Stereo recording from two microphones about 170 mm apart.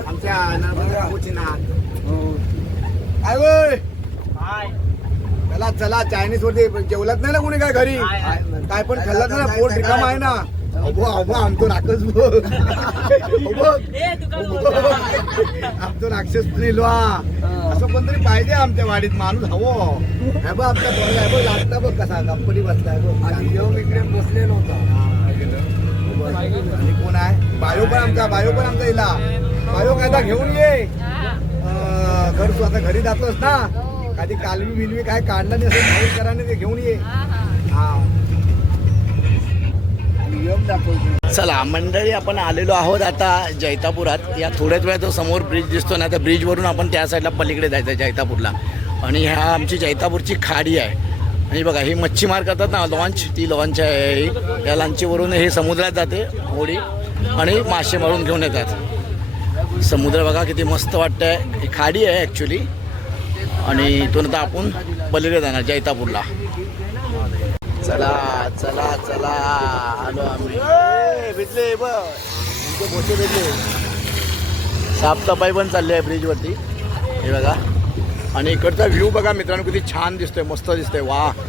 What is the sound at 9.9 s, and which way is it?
Speech, centre (ahead or behind).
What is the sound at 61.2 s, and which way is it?
Speech, centre (ahead or behind).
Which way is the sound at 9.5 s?
20° left (ahead or behind).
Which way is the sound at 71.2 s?
Centre (ahead or behind).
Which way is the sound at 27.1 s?
Centre (ahead or behind).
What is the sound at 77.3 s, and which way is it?
Speech, centre (ahead or behind).